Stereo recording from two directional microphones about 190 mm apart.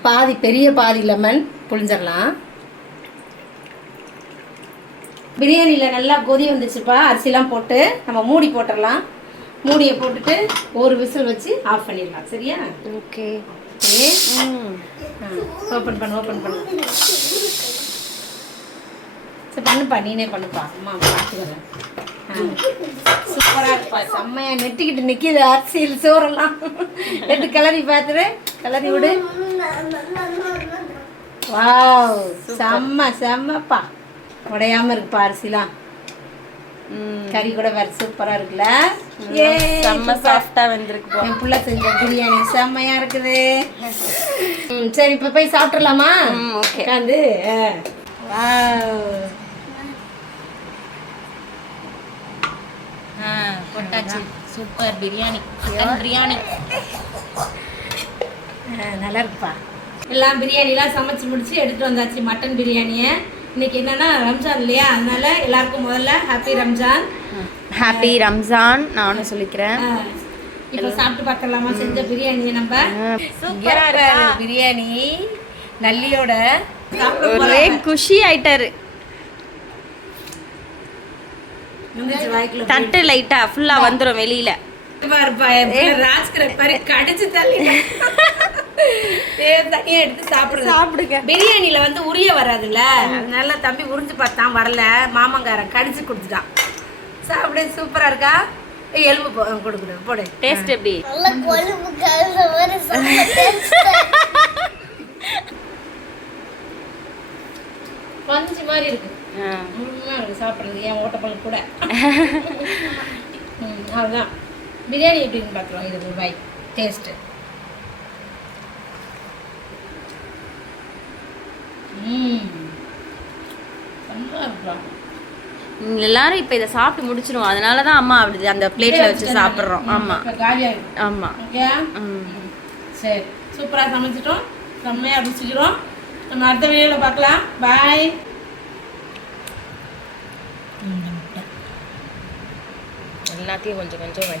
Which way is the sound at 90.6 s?
20° left (ahead or behind).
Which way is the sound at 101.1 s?
25° right (ahead or behind).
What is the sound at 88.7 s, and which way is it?
A woman's voice, 50° right (ahead or behind).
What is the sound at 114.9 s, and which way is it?
A woman's voice, 25° right (ahead or behind).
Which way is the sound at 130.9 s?
Centre (ahead or behind).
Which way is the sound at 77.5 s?
Centre (ahead or behind).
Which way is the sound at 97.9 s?
15° right (ahead or behind).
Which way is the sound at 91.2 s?
40° right (ahead or behind).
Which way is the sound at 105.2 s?
Centre (ahead or behind).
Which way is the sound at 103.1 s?
Centre (ahead or behind).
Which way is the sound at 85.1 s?
50° right (ahead or behind).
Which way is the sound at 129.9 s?
15° right (ahead or behind).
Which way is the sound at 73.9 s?
45° right (ahead or behind).